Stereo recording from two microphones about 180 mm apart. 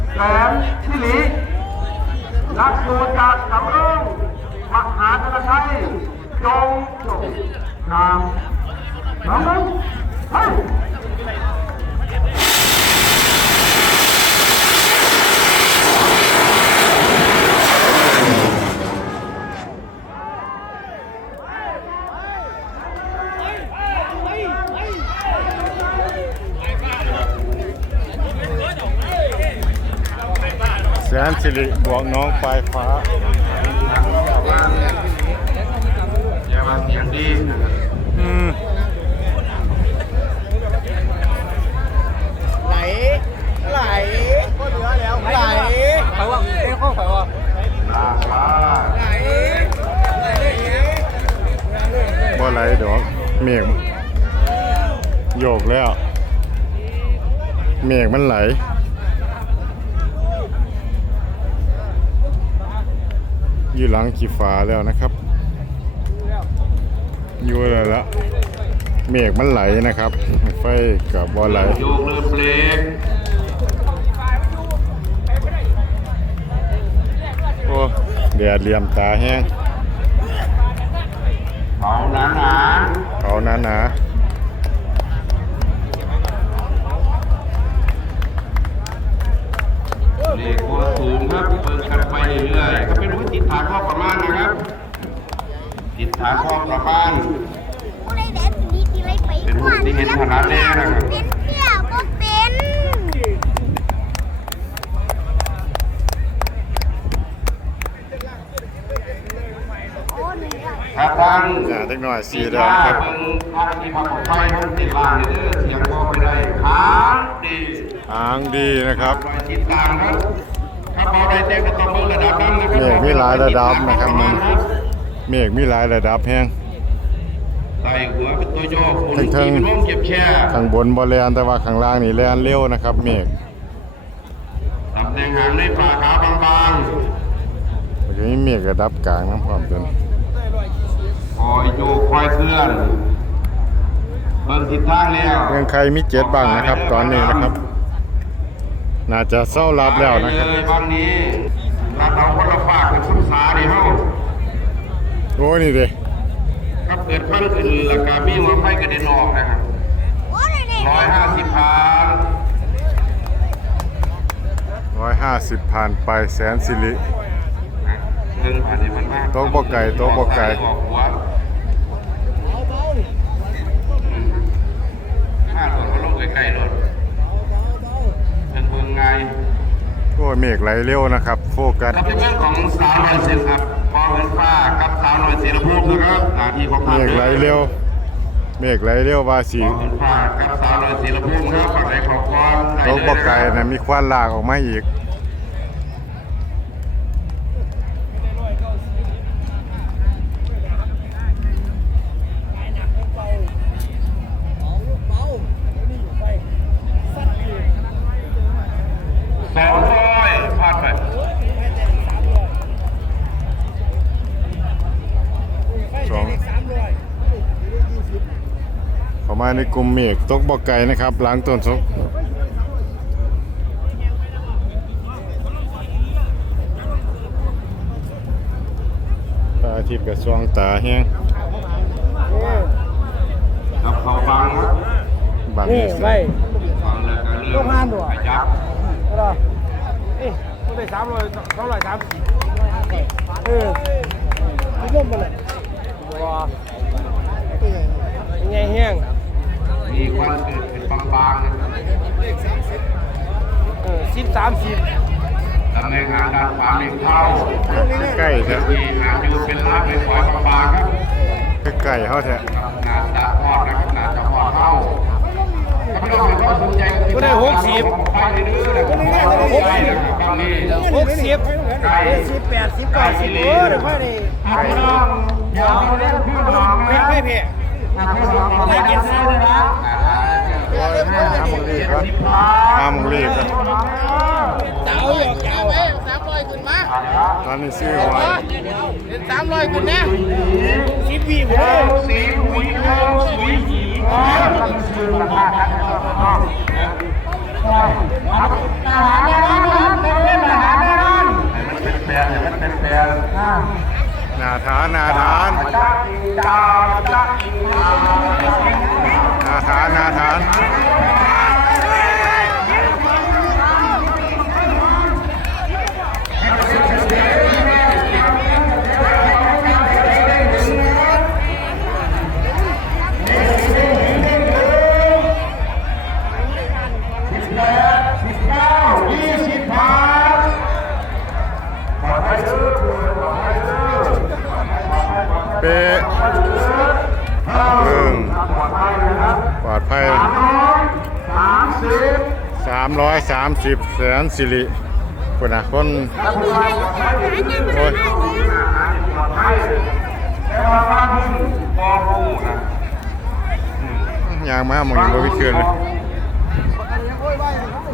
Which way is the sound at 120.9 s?
50° left (ahead or behind).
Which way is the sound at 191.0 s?
50° left (ahead or behind).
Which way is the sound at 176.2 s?
70° left (ahead or behind).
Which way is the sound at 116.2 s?
20° right (ahead or behind).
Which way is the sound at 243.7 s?
10° right (ahead or behind).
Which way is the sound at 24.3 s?
40° right (ahead or behind).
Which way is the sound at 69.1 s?
50° right (ahead or behind).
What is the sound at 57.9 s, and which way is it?
Speech, 50° right (ahead or behind).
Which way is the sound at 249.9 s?
65° left (ahead or behind).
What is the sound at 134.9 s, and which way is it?
A man's voice, 55° left (ahead or behind).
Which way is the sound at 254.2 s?
5° right (ahead or behind).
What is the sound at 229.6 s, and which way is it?
Speech, 35° right (ahead or behind).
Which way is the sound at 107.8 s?
65° left (ahead or behind).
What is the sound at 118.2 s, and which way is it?
Speech, 30° right (ahead or behind).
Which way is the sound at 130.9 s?
30° right (ahead or behind).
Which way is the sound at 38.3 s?
10° right (ahead or behind).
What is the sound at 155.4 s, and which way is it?
Speech, 55° right (ahead or behind).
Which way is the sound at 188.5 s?
30° right (ahead or behind).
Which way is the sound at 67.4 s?
60° right (ahead or behind).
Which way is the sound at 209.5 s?
55° left (ahead or behind).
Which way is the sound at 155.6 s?
35° right (ahead or behind).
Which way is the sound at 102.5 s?
10° right (ahead or behind).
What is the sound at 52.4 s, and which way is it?
Run, centre (ahead or behind).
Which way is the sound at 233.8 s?
35° left (ahead or behind).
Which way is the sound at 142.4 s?
25° right (ahead or behind).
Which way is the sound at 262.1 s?
10° left (ahead or behind).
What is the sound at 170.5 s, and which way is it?
A man's voice, 55° left (ahead or behind).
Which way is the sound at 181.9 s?
60° left (ahead or behind).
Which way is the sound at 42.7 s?
45° right (ahead or behind).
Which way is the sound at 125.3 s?
40° right (ahead or behind).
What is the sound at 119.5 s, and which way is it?
Clip-clop, 55° left (ahead or behind).